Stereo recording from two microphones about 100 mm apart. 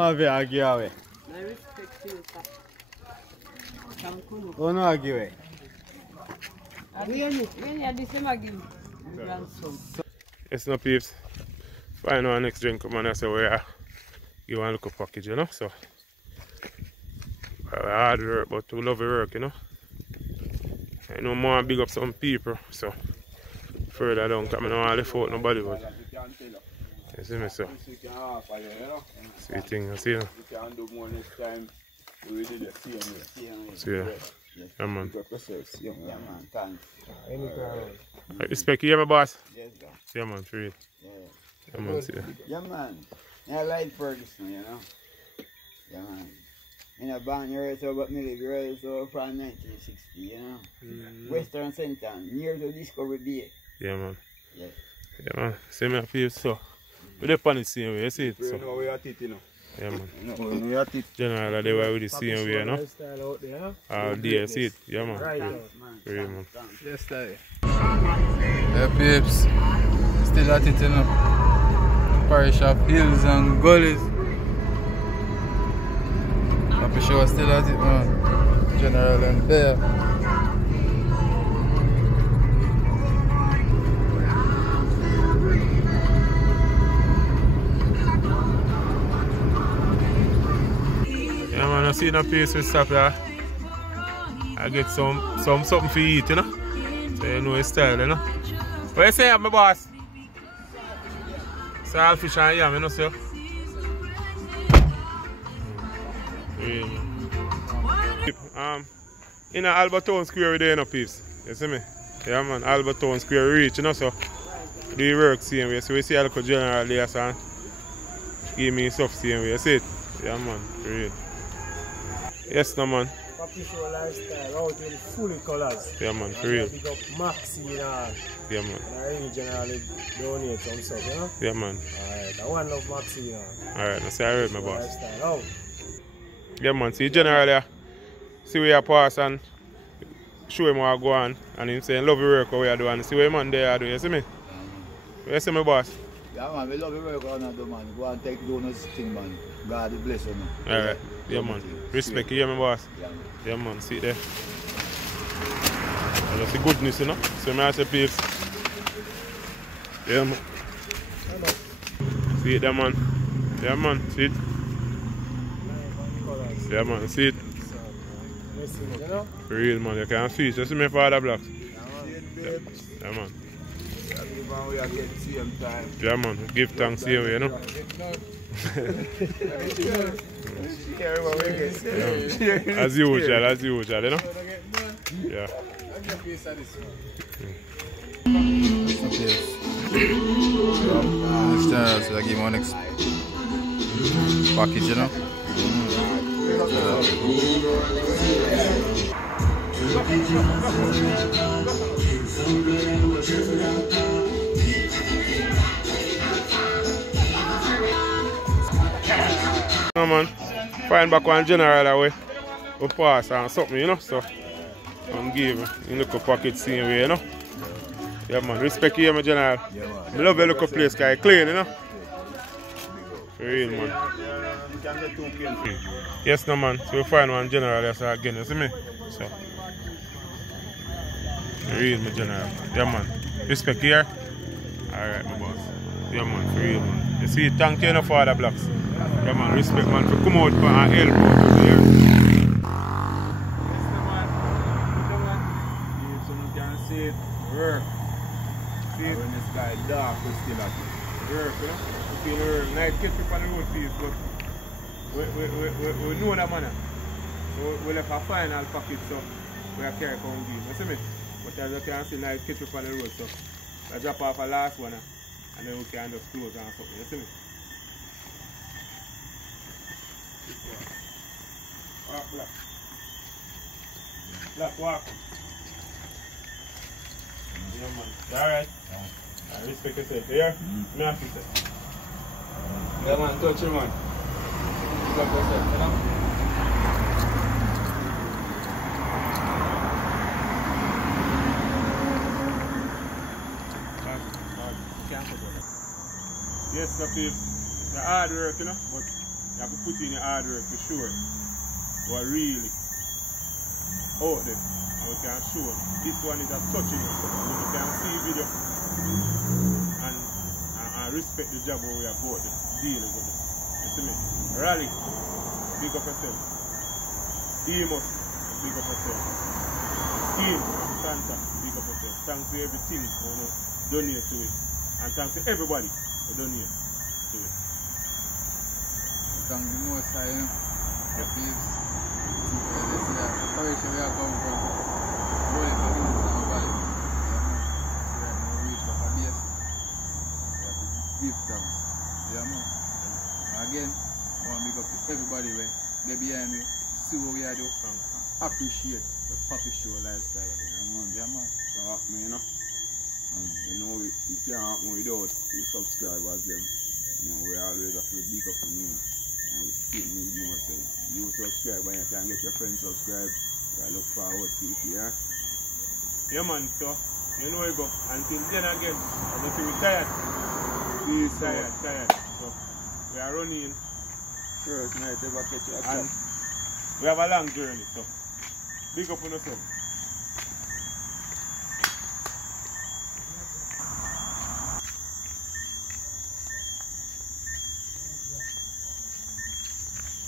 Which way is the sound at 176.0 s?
5° right (ahead or behind).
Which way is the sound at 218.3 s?
5° left (ahead or behind).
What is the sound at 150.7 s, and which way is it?
Speech, centre (ahead or behind).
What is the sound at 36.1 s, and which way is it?
Speech, 35° left (ahead or behind).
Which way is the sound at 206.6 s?
30° left (ahead or behind).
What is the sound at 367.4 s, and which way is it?
Cricket, 30° left (ahead or behind).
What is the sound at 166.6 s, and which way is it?
Speech, 5° right (ahead or behind).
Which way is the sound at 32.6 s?
35° left (ahead or behind).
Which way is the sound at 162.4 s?
5° right (ahead or behind).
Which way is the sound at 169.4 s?
10° right (ahead or behind).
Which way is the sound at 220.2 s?
20° left (ahead or behind).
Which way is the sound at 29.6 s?
5° right (ahead or behind).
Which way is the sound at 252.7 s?
35° left (ahead or behind).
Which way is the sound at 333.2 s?
Centre (ahead or behind).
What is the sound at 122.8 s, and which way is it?
A man's voice, 10° right (ahead or behind).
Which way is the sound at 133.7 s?
Centre (ahead or behind).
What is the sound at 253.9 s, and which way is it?
Speech, 20° right (ahead or behind).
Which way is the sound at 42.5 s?
35° left (ahead or behind).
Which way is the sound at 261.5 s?
35° left (ahead or behind).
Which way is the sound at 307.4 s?
10° left (ahead or behind).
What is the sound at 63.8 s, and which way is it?
Speech, centre (ahead or behind).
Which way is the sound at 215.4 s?
Centre (ahead or behind).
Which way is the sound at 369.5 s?
25° left (ahead or behind).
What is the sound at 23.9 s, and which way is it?
Speech, centre (ahead or behind).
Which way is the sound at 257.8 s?
30° left (ahead or behind).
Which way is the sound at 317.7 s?
30° left (ahead or behind).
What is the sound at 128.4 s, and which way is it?
Cricket, centre (ahead or behind).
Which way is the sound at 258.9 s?
5° right (ahead or behind).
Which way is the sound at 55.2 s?
15° right (ahead or behind).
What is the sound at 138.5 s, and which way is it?
Speech, 5° left (ahead or behind).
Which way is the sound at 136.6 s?
5° left (ahead or behind).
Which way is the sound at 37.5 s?
45° left (ahead or behind).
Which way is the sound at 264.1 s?
45° left (ahead or behind).